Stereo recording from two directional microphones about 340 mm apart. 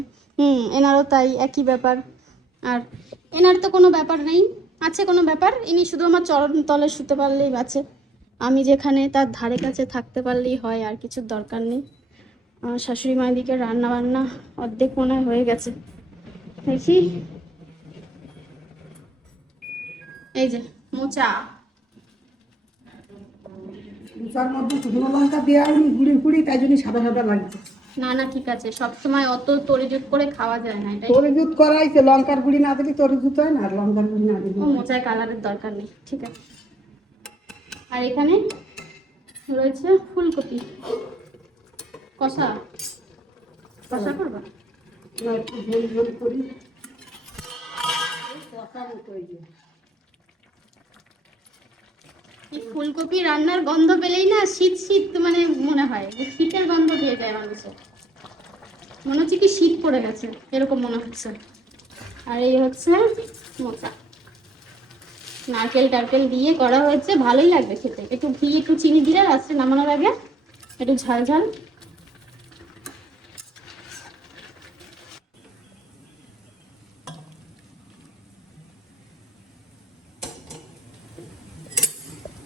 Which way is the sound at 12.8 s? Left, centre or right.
Centre.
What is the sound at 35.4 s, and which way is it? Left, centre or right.
A woman's voice, centre.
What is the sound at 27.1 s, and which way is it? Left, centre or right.
A woman's voice, centre.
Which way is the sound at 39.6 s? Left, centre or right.
Centre.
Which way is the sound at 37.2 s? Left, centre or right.
Centre.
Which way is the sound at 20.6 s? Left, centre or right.
Centre.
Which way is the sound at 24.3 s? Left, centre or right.
Centre.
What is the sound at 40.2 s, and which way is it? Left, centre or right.
A woman's voice, centre.